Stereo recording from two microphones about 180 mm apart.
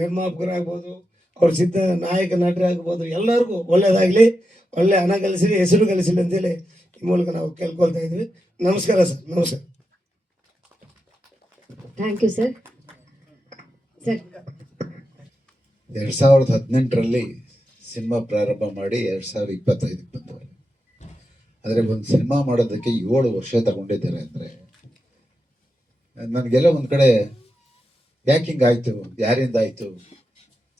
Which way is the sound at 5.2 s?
45° right (ahead or behind).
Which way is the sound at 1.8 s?
40° right (ahead or behind).